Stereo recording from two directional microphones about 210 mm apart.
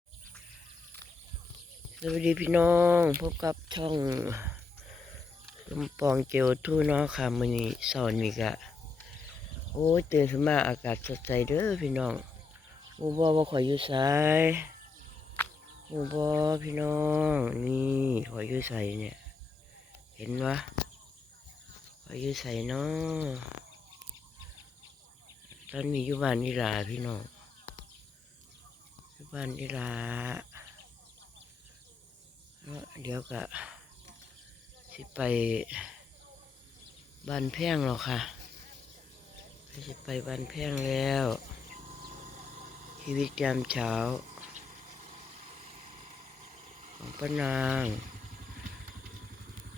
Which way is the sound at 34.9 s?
5° right (ahead or behind).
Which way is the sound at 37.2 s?
5° left (ahead or behind).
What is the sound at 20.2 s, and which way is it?
Speech, 5° right (ahead or behind).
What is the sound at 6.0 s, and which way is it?
Speech, 15° right (ahead or behind).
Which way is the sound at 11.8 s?
5° right (ahead or behind).